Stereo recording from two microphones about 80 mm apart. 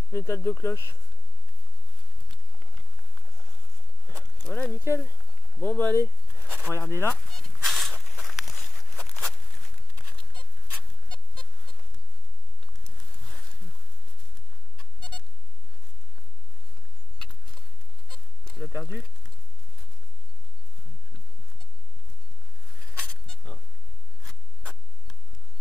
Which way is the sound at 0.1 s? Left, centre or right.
Left.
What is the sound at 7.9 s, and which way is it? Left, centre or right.
Walk, centre.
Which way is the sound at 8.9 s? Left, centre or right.
Centre.